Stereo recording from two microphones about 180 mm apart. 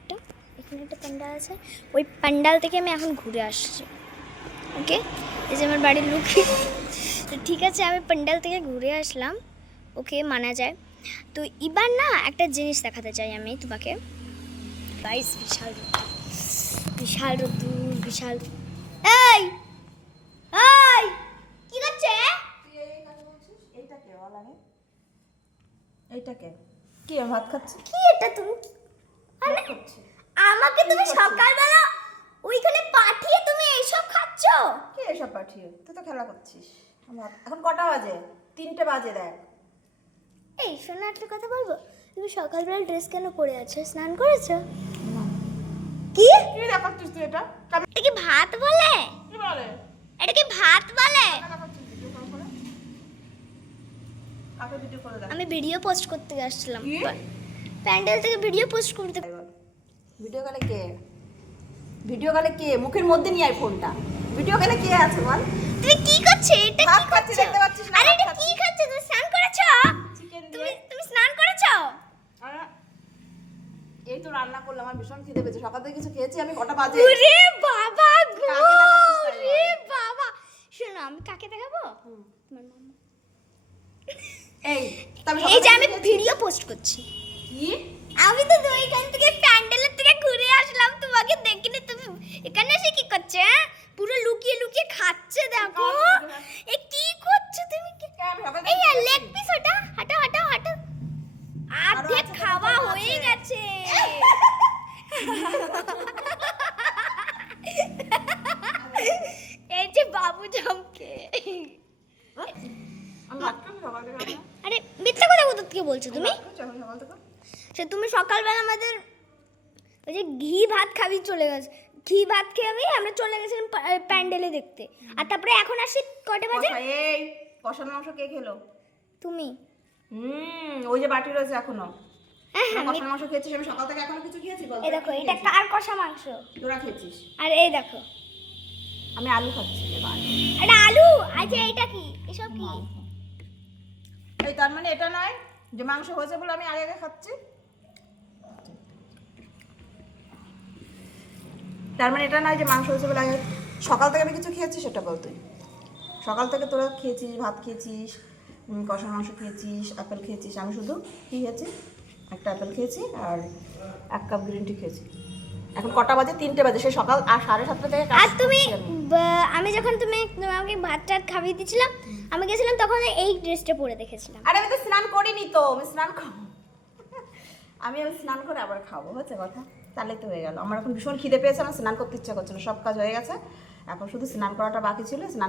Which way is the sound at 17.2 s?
5° left (ahead or behind).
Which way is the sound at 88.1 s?
15° left (ahead or behind).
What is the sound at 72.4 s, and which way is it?
Dog, 5° left (ahead or behind).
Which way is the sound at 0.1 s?
35° left (ahead or behind).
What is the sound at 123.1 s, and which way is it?
A woman's voice, 25° left (ahead or behind).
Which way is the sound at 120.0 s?
5° left (ahead or behind).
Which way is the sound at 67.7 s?
5° left (ahead or behind).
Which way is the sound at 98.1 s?
15° left (ahead or behind).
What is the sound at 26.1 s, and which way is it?
A woman's voice, 15° left (ahead or behind).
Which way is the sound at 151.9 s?
Centre (ahead or behind).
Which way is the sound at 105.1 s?
Centre (ahead or behind).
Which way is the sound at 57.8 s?
20° left (ahead or behind).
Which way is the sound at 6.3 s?
65° left (ahead or behind).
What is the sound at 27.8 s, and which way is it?
A child's voice, 20° right (ahead or behind).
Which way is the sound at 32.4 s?
15° right (ahead or behind).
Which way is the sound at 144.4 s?
20° left (ahead or behind).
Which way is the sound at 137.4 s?
10° left (ahead or behind).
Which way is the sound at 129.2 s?
15° left (ahead or behind).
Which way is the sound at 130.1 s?
5° right (ahead or behind).